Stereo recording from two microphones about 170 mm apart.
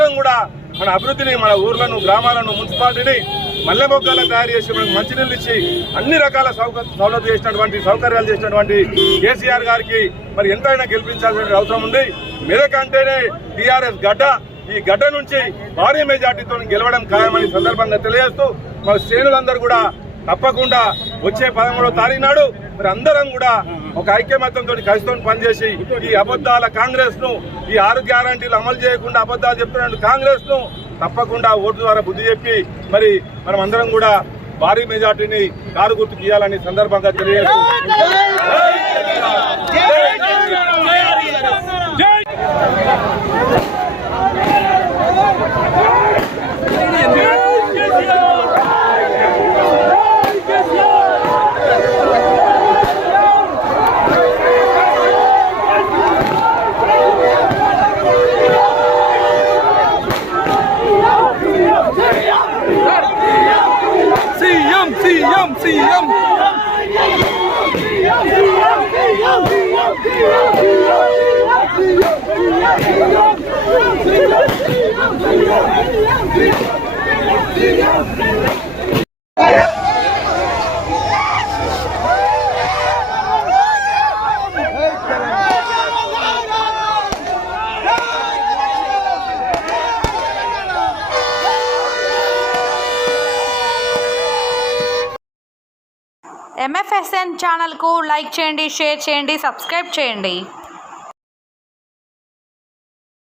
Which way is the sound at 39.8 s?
25° right (ahead or behind).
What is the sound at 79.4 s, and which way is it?
Hubbub, centre (ahead or behind).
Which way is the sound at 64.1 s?
Centre (ahead or behind).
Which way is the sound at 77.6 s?
70° right (ahead or behind).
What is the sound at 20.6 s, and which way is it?
Speech, 15° right (ahead or behind).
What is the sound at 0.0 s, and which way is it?
A man's voice, 15° right (ahead or behind).